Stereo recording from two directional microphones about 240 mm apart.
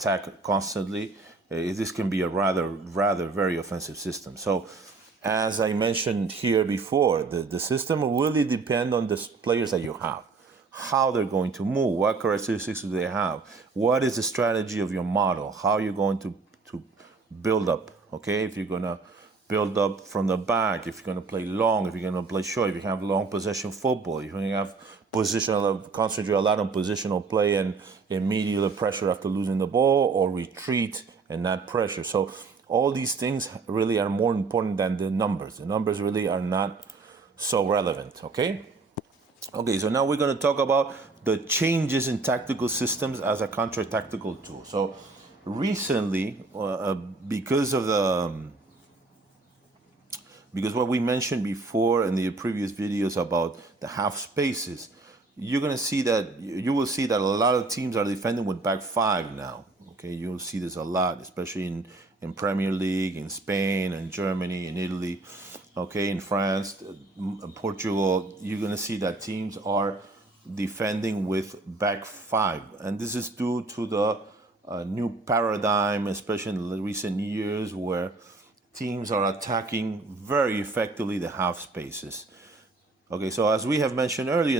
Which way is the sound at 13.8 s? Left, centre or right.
Centre.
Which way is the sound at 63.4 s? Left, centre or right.
Centre.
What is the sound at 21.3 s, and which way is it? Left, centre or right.
Speech, centre.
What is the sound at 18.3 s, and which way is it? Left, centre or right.
Speech, centre.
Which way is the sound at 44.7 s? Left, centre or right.
Centre.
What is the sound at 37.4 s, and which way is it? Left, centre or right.
Speech, centre.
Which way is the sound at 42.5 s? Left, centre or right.
Centre.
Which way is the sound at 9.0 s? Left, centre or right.
Centre.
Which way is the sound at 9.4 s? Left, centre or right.
Centre.